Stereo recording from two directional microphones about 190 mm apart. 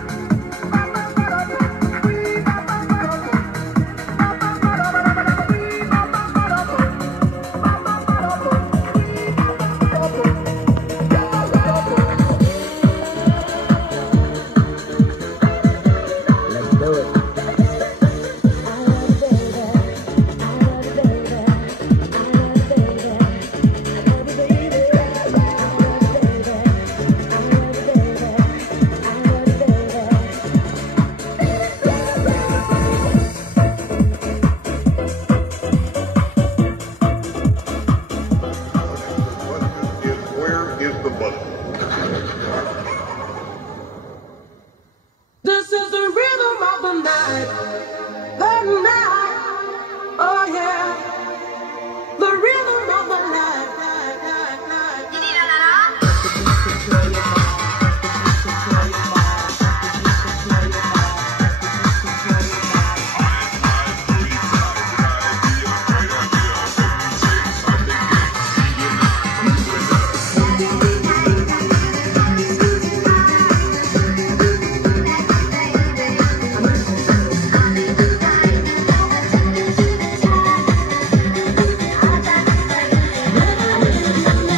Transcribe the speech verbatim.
This is the rhythm of the night, the night, oh yeah, the rhythm of the night, night, night, night. You need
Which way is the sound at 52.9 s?
35° left (ahead or behind).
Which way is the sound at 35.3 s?
45° left (ahead or behind).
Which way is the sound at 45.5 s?
20° left (ahead or behind).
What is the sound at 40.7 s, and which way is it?
Music, 15° left (ahead or behind).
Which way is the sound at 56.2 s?
5° left (ahead or behind).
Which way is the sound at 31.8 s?
50° left (ahead or behind).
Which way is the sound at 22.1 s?
55° left (ahead or behind).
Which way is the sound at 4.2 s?
10° left (ahead or behind).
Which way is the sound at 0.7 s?
15° left (ahead or behind).